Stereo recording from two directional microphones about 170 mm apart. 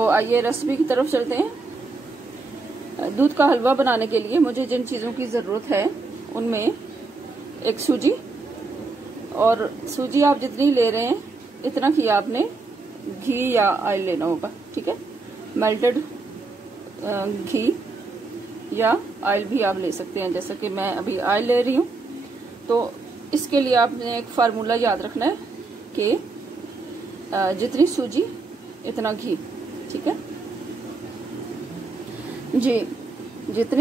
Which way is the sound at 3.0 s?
15° right (ahead or behind).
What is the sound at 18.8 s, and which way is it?
A woman's voice, 10° right (ahead or behind).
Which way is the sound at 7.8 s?
15° right (ahead or behind).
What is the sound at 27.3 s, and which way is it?
A woman's voice, 20° right (ahead or behind).